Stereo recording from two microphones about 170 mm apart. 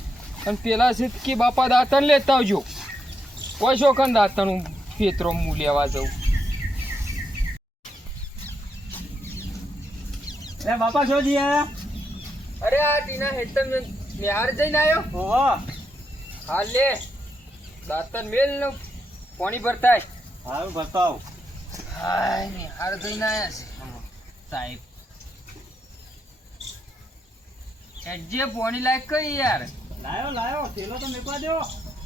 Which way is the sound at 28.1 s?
15° left (ahead or behind).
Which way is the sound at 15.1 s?
10° right (ahead or behind).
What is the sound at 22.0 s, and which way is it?
Speech, 20° left (ahead or behind).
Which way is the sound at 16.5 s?
10° left (ahead or behind).